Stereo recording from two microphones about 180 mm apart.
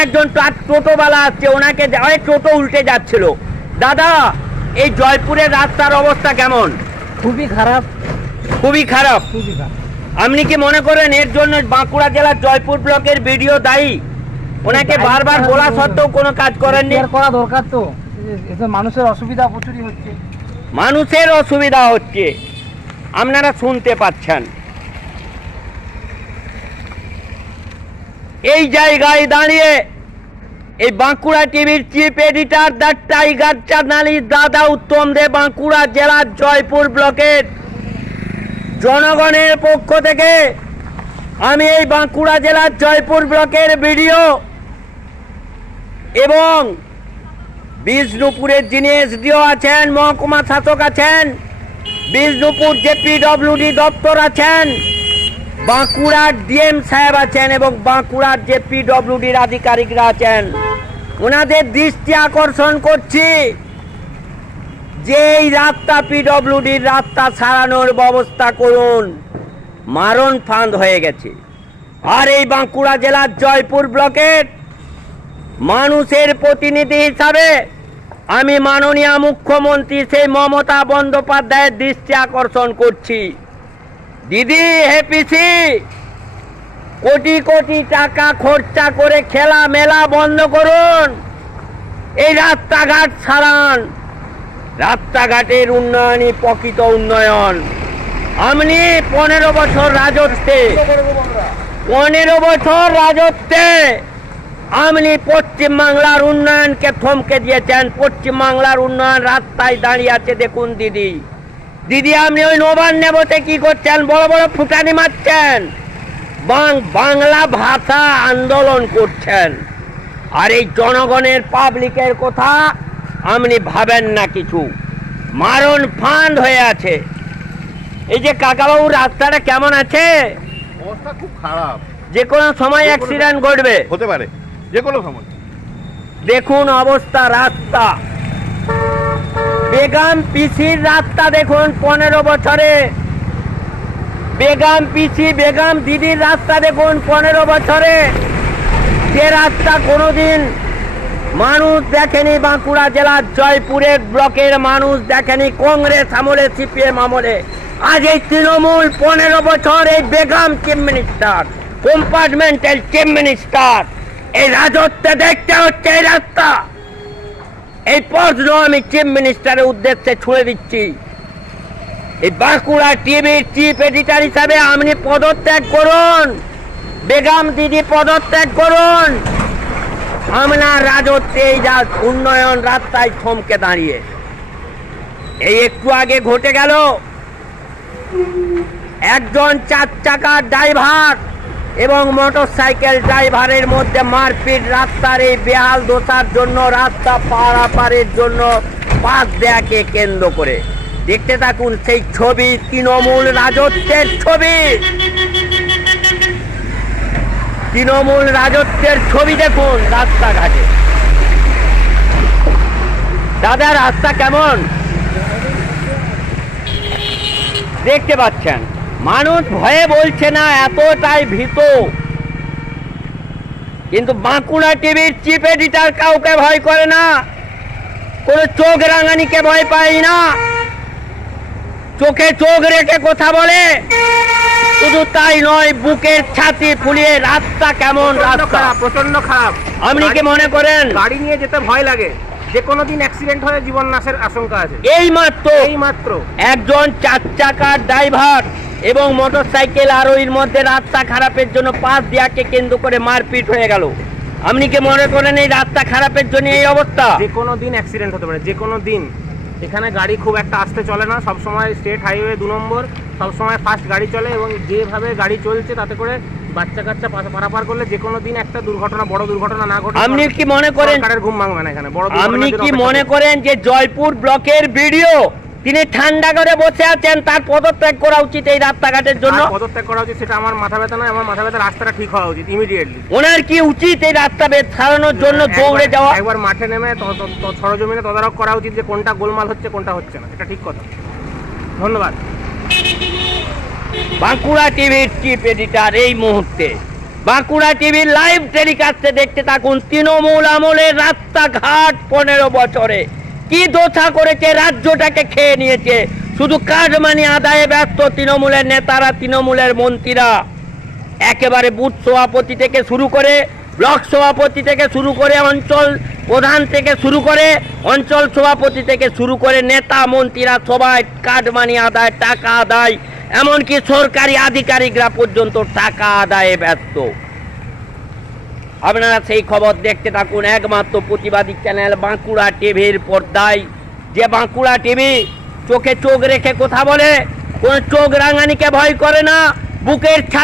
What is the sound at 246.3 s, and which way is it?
A man's voice, centre (ahead or behind).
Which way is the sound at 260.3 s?
10° right (ahead or behind).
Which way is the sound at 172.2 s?
10° right (ahead or behind).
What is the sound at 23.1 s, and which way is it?
A man's voice, 5° left (ahead or behind).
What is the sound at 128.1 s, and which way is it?
A man's voice, centre (ahead or behind).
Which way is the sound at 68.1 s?
10° left (ahead or behind).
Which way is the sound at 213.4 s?
Centre (ahead or behind).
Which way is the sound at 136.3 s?
5° right (ahead or behind).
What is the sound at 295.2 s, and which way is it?
A man's voice, centre (ahead or behind).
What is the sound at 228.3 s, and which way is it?
A man's voice, centre (ahead or behind).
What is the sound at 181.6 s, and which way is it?
A man's voice, 10° left (ahead or behind).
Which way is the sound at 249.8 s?
Centre (ahead or behind).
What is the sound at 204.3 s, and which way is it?
Vehicle, 10° left (ahead or behind).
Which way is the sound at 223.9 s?
Centre (ahead or behind).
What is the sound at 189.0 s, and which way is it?
A man's voice, 10° left (ahead or behind).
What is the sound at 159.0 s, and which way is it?
A man's voice, 10° right (ahead or behind).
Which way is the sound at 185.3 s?
10° left (ahead or behind).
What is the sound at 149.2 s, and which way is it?
A man's voice, 10° right (ahead or behind).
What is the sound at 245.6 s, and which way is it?
Speech, 20° right (ahead or behind).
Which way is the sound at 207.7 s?
15° left (ahead or behind).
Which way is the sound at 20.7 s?
Centre (ahead or behind).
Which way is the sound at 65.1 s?
15° left (ahead or behind).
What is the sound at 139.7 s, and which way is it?
A man's voice, 15° right (ahead or behind).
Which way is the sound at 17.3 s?
5° right (ahead or behind).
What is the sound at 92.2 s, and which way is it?
A man's voice, 5° right (ahead or behind).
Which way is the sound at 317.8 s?
Centre (ahead or behind).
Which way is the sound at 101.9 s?
5° right (ahead or behind).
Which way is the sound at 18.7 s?
20° right (ahead or behind).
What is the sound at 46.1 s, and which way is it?
A man's voice, 10° left (ahead or behind).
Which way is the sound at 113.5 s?
5° right (ahead or behind).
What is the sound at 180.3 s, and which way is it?
A man's voice, 10° left (ahead or behind).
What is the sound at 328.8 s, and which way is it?
A man's voice, centre (ahead or behind).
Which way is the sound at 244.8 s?
Centre (ahead or behind).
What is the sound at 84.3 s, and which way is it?
A man's voice, 5° right (ahead or behind).